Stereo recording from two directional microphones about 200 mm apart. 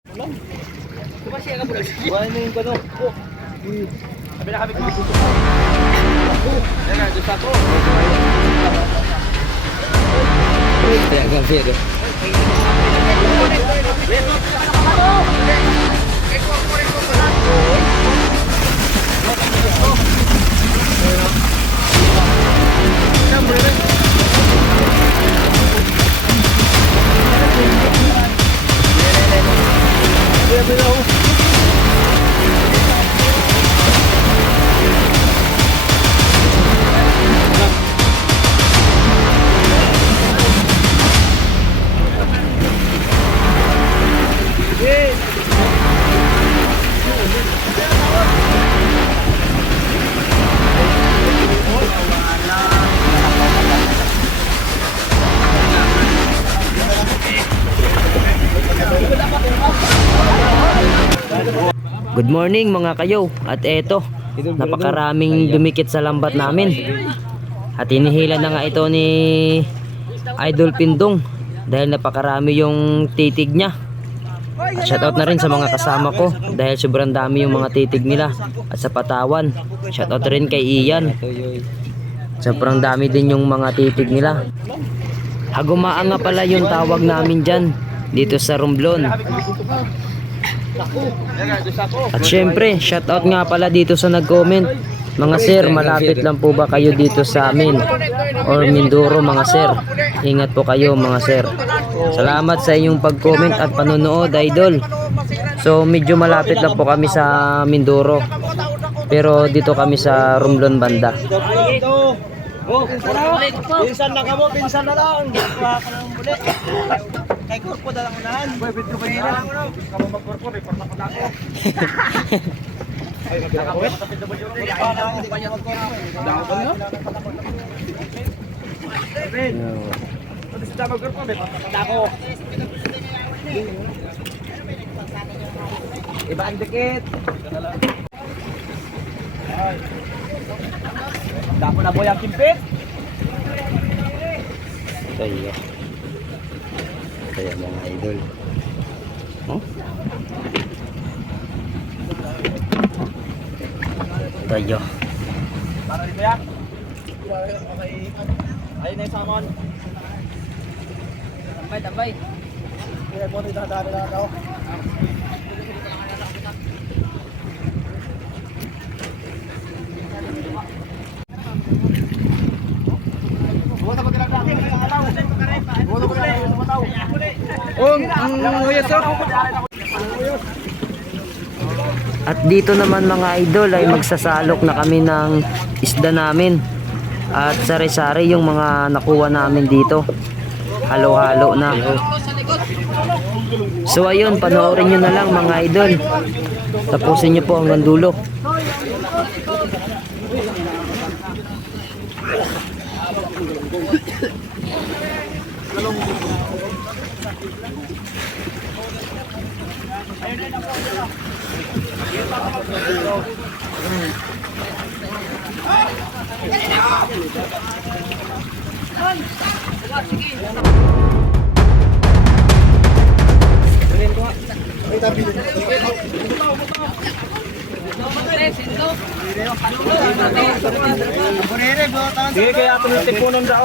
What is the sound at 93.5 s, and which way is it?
A man's voice, centre (ahead or behind).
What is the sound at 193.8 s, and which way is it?
Speech, centre (ahead or behind).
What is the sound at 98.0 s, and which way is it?
Speech, 10° right (ahead or behind).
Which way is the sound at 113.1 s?
10° left (ahead or behind).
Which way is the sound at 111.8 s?
35° right (ahead or behind).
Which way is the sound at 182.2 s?
Centre (ahead or behind).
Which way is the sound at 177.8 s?
5° left (ahead or behind).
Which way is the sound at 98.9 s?
5° right (ahead or behind).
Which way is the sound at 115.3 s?
5° left (ahead or behind).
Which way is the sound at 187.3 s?
Centre (ahead or behind).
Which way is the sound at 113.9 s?
25° right (ahead or behind).